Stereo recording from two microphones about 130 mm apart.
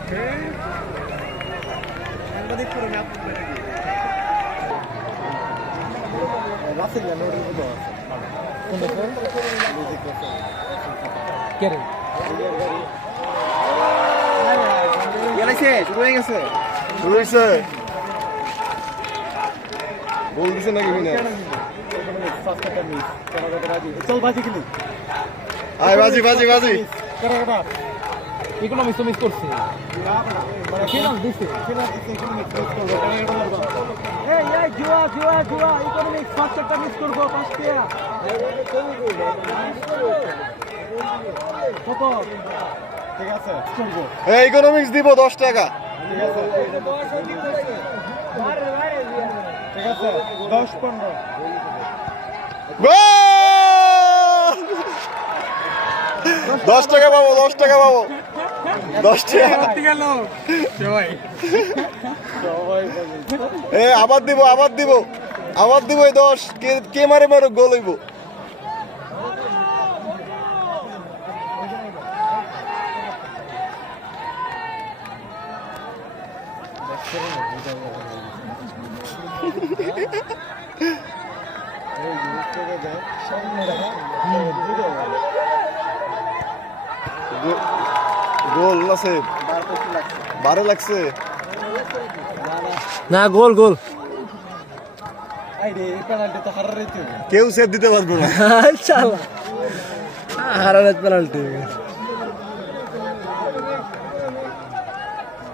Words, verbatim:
সাংবাদিক ফোরামে আপনাদের রাসেল নোটের মতো আছে কোন দেখো মিউজিক আছে কে রে গেছে শুরু হয়ে গেছে শুরু হইছে বল দিছে নাকি বিনা সাতটা মিনিট চল বাজি কিলি আয় বাজি বাজি বাজি করা করা ইকোনমিক্স মিস করছে মানে ফিনাল দিছে ফিনাল দিছে ইকোনমিক্স মিস করবে এই এই জুয়া জুয়া জুয়া ইকোনমিক্স পাঁচটা মিস করব পাঁচটা কত ঠিক আছে করব এই ইকোনমিক্স দিব দশ টাকা ঠিক আছে ঠিক আছে দশ পনেরো দশ টাকা পাবো দশ টাকা পাবো দশ টাকা গেল সবাই এ আবার দিব আবার দিব আবার দিব এই দশ কে কে মারে মারো গোল হইব গোল না সেভ বারে লাগছে না গোল গোল কেউ সেভ দিতে পারবে না হারানোর পেনাল্টি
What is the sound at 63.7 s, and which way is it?
Speech, 90° left.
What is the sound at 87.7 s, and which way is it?
Run, 10° left (ahead or behind).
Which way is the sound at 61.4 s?
90° left.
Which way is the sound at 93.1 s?
10° left (ahead or behind).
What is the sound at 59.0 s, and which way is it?
A man's voice, 90° left.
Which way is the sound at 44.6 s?
80° left.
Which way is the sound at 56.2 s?
90° left.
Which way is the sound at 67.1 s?
75° left (ahead or behind).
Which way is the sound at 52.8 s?
75° left (ahead or behind).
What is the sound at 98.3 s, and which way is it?
Speech, 15° left (ahead or behind).